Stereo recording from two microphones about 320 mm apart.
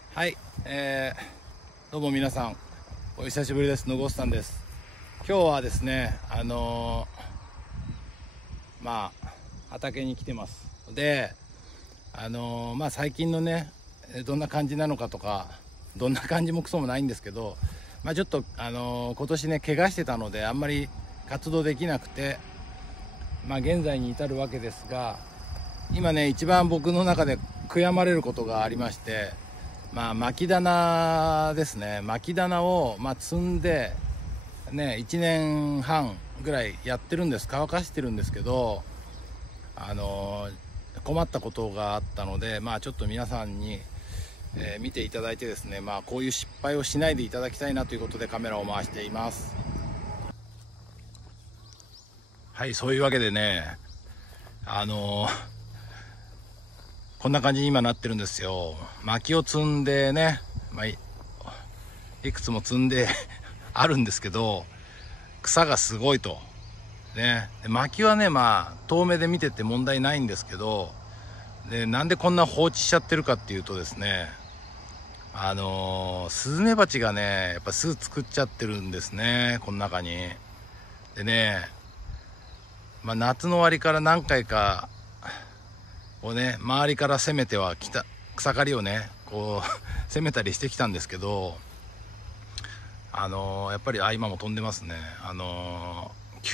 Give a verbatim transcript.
はい、えー、どうも皆さんお久しぶりです。のごすさんです。今日はですねあのー、まあ畑に来てます。であのー、まあ最近のねどんな感じなのかとか、どんな感じもクソもないんですけど、まあちょっとあのー、今年ね怪我してたのであんまり活動できなくて、まあ現在に至るわけですが、今ね一番僕の中で悔やまれることがありまして、まあ巻き棚ですね。巻き棚をまあ積んでねいちねんはんぐらいやってるんです。乾かしてるんですけど、あのー、困ったことがあったので、まあちょっと皆さんに、えー、見ていただいてですね、まあこういう失敗をしないでいただきたいなということでカメラを回しています。はい、そういうわけでねあのーこんな感じに今なってるんですよ。薪を積んでね、まあ、い, いくつも積んであるんですけど、草がすごいと。ね、で薪はね、まあ、遠目で見てて問題ないんですけど、でなんでこんな放置しちゃってるかっていうとですね、あのー、スズメバチがね、やっぱ巣作っちゃってるんですね、この中に。でね、まあ、夏の終わりから何回か、をね、周りから攻めてはきた草刈りをねこう攻めたりしてきたんですけど、あのー、やっぱりあ今も飛んでますね。あのー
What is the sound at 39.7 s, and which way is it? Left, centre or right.
Speech, centre.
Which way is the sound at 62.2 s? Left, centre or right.
Centre.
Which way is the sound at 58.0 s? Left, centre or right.
Centre.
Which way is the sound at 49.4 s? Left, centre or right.
Right.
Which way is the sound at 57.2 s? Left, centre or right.
Centre.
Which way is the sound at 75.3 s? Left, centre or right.
Centre.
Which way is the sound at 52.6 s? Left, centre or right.
Centre.